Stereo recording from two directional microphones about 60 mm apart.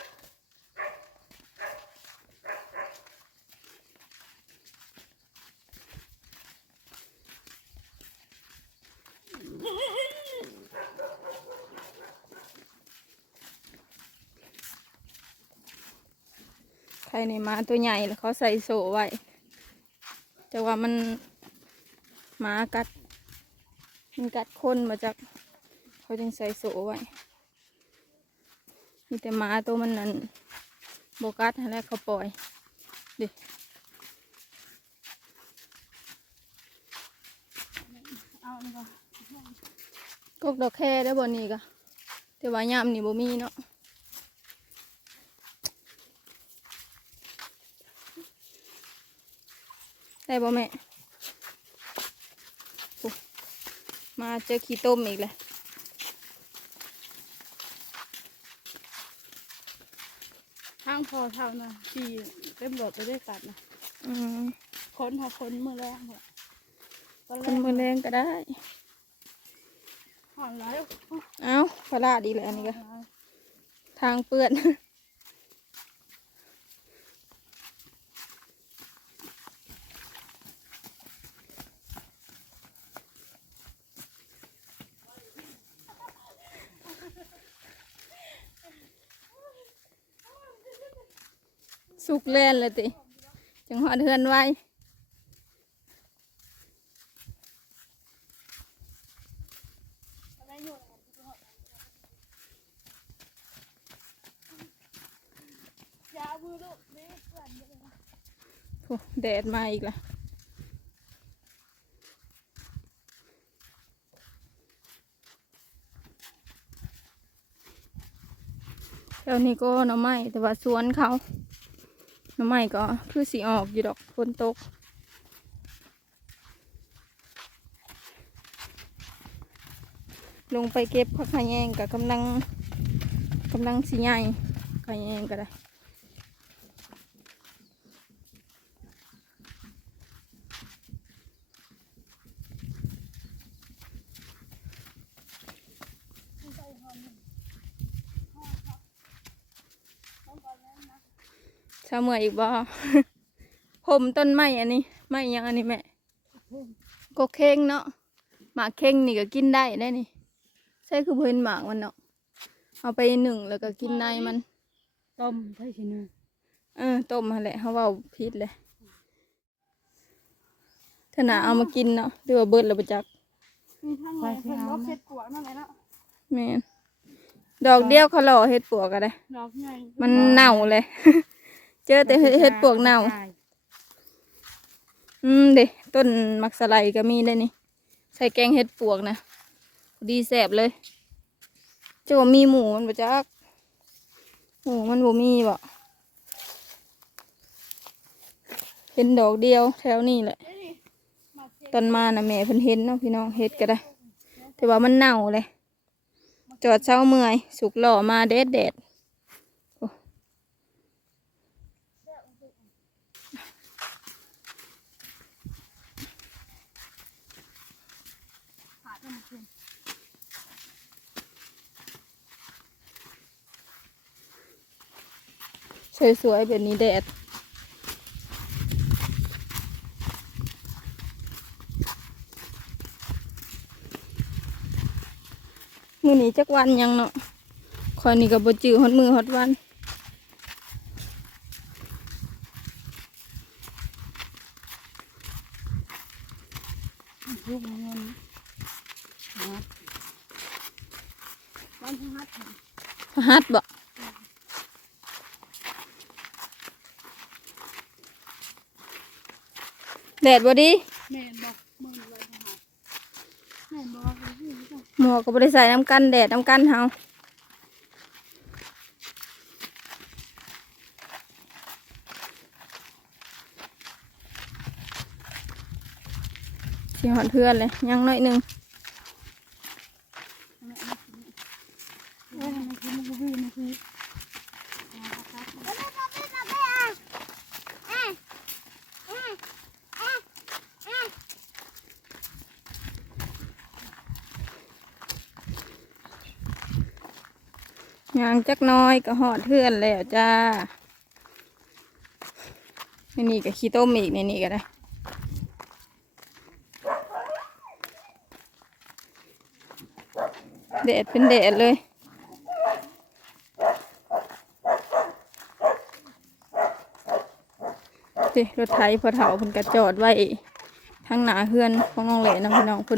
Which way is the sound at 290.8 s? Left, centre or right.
Left.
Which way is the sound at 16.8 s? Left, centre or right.
Left.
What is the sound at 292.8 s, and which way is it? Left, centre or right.
Horse, left.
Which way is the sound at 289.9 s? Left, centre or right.
Left.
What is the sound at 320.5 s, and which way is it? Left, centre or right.
Dog, left.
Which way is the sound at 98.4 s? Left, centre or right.
Left.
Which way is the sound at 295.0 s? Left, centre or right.
Left.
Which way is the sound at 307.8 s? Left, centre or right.
Left.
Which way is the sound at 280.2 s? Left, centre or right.
Centre.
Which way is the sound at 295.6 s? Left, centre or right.
Left.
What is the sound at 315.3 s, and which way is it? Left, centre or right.
Dog, left.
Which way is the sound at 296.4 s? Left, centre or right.
Centre.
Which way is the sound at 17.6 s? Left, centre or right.
Centre.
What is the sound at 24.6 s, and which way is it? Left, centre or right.
Speech, right.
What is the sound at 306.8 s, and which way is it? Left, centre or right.
Dog, right.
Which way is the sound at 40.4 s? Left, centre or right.
Right.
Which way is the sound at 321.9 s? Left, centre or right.
Left.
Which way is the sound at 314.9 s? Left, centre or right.
Left.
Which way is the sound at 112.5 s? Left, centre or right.
Left.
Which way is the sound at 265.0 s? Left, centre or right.
Left.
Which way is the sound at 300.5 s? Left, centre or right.
Left.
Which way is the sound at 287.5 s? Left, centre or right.
Centre.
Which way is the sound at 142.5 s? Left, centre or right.
Centre.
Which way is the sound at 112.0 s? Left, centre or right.
Left.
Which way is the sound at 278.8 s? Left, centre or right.
Left.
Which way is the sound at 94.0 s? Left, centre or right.
Left.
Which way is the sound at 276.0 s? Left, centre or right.
Centre.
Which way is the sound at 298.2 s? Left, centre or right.
Left.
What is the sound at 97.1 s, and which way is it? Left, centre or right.
Dog, left.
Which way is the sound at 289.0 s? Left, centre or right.
Left.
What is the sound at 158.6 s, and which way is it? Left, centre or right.
A woman's voice, right.